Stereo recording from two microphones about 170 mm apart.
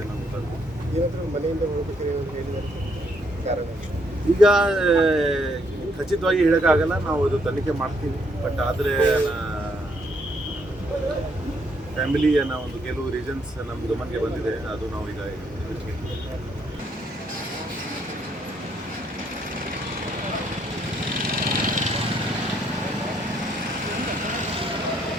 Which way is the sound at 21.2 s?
55° right (ahead or behind).